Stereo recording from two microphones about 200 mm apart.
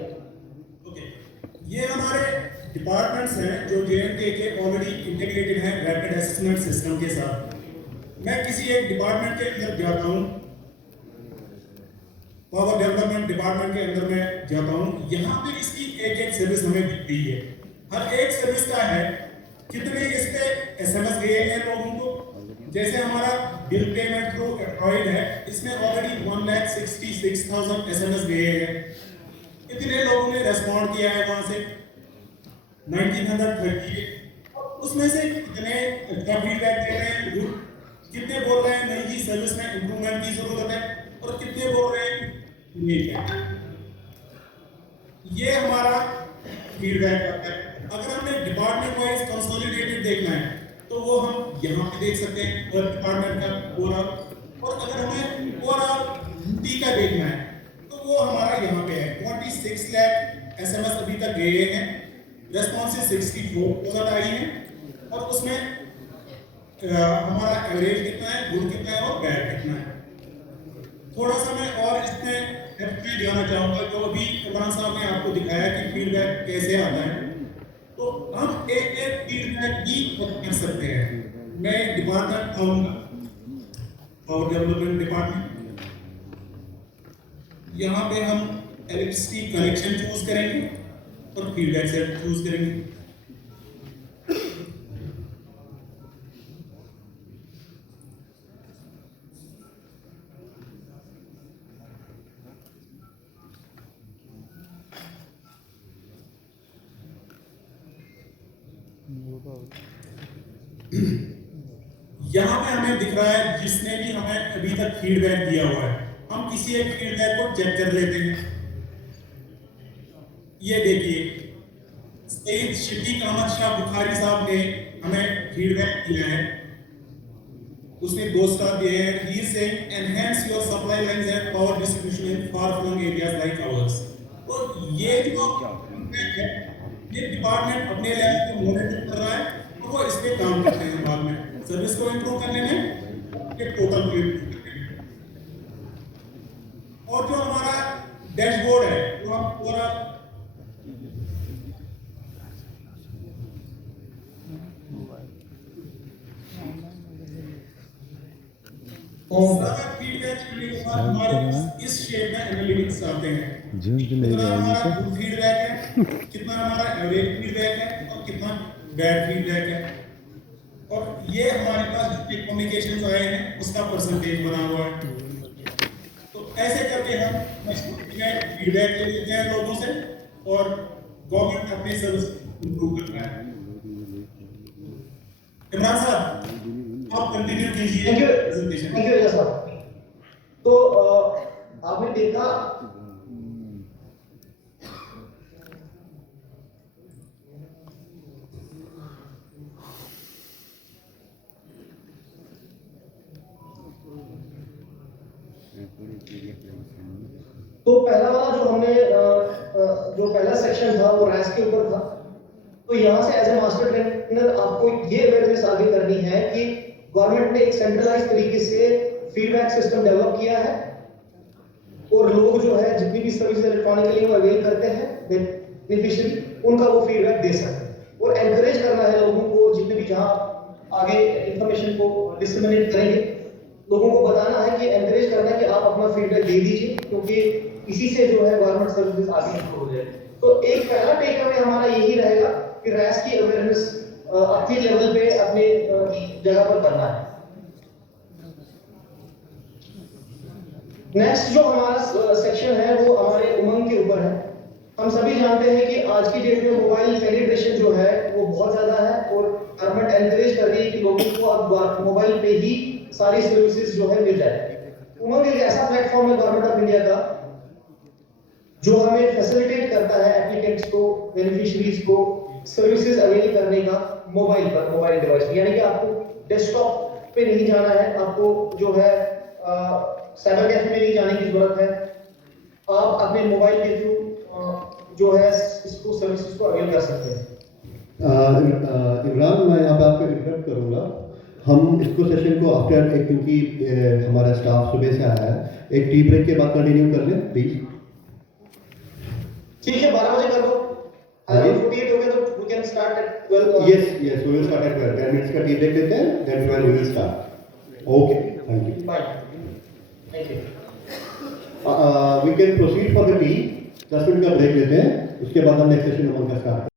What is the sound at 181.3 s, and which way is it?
A man's voice, 60° left (ahead or behind).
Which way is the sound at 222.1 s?
70° left (ahead or behind).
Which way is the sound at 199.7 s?
15° left (ahead or behind).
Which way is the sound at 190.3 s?
60° left (ahead or behind).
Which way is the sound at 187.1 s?
65° left (ahead or behind).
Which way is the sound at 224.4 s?
65° left (ahead or behind).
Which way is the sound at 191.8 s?
60° left (ahead or behind).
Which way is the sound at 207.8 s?
65° left (ahead or behind).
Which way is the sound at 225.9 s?
60° left (ahead or behind).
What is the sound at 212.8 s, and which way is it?
A man's voice, 65° left (ahead or behind).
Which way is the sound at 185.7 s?
65° left (ahead or behind).